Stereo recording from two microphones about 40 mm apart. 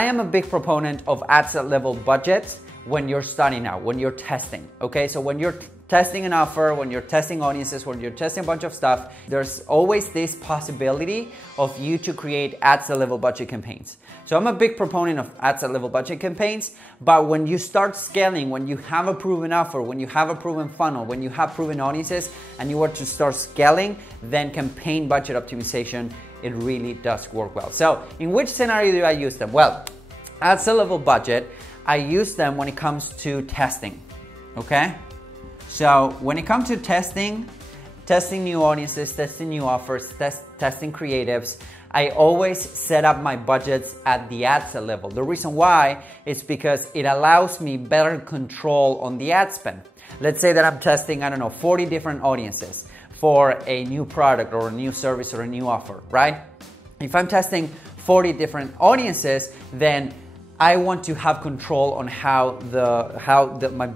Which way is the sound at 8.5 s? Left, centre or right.
Centre.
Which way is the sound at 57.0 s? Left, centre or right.
Left.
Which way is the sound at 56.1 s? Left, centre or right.
Right.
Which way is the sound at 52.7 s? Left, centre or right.
Left.